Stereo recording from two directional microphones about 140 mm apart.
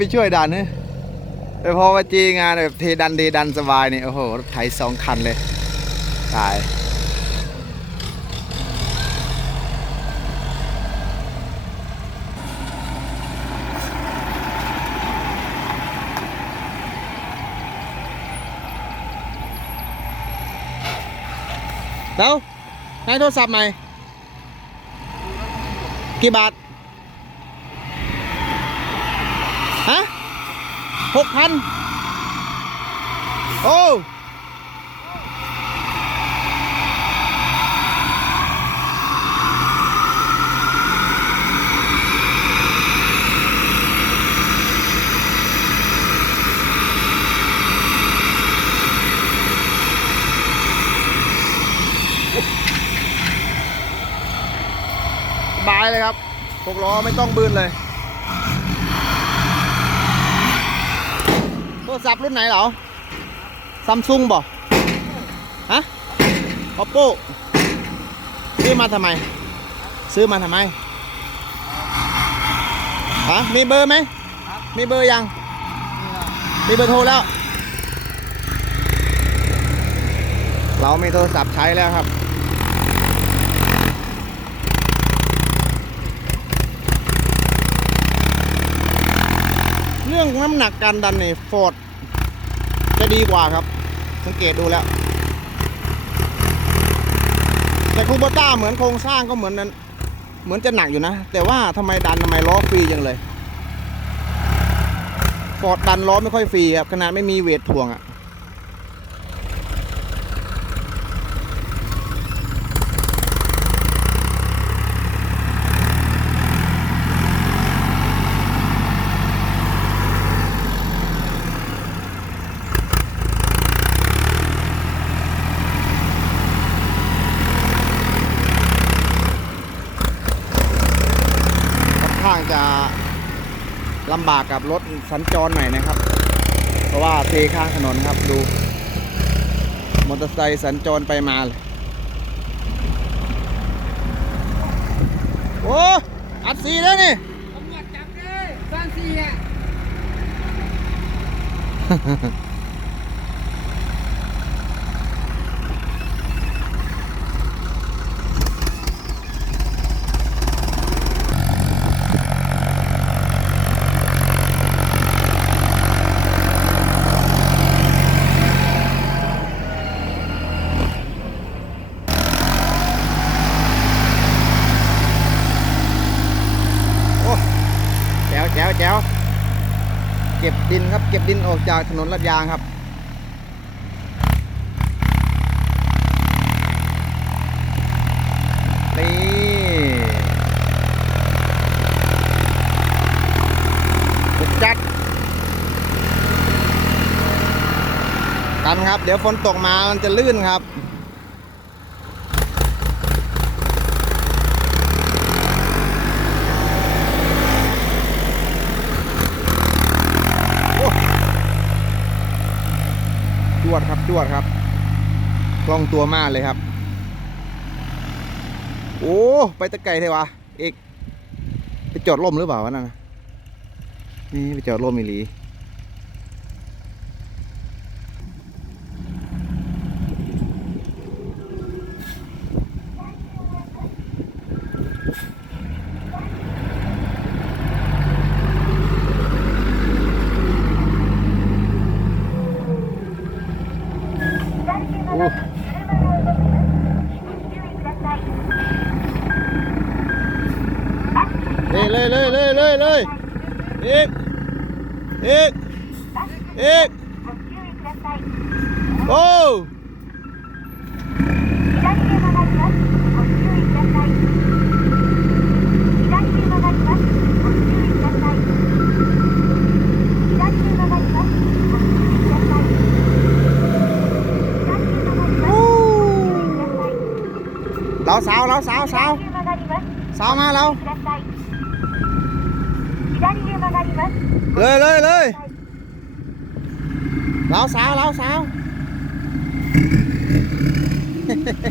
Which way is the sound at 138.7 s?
90° right.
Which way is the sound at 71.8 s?
25° right (ahead or behind).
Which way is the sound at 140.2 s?
40° right (ahead or behind).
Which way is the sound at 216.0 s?
30° right (ahead or behind).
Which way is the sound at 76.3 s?
20° left (ahead or behind).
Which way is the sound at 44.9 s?
20° left (ahead or behind).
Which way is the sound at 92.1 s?
5° left (ahead or behind).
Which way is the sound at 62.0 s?
35° right (ahead or behind).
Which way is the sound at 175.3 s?
5° left (ahead or behind).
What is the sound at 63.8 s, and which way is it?
Speech, 45° right (ahead or behind).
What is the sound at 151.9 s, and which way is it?
Speech, 40° right (ahead or behind).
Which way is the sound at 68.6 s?
60° right (ahead or behind).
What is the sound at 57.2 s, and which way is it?
Speech, 20° right (ahead or behind).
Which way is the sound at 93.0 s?
60° right (ahead or behind).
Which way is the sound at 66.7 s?
55° right (ahead or behind).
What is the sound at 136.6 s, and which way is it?
Vehicle, 55° right (ahead or behind).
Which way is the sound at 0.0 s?
5° right (ahead or behind).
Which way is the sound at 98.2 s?
55° right (ahead or behind).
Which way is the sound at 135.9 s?
35° right (ahead or behind).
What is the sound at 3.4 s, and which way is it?
Speech, centre (ahead or behind).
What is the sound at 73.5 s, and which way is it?
Speech, 50° right (ahead or behind).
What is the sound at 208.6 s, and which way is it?
Vehicle, 15° right (ahead or behind).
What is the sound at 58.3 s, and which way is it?
Vehicle, 20° left (ahead or behind).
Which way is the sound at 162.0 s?
5° left (ahead or behind).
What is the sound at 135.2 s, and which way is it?
Speech, 10° right (ahead or behind).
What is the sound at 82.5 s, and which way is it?
Vehicle, 10° left (ahead or behind).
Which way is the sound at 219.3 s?
35° right (ahead or behind).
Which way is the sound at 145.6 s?
35° right (ahead or behind).